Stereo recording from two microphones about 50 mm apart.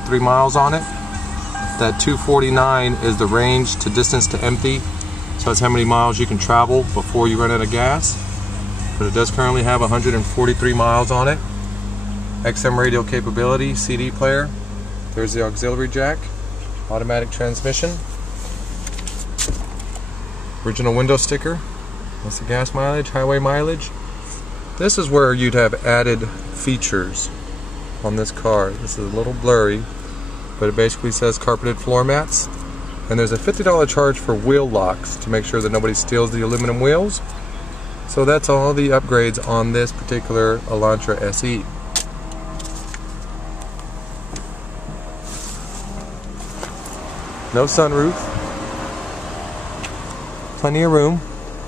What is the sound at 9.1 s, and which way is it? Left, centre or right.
Speech, centre.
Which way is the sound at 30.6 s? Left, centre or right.
Centre.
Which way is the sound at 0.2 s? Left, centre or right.
Centre.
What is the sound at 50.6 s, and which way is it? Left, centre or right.
Speech, left.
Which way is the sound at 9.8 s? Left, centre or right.
Left.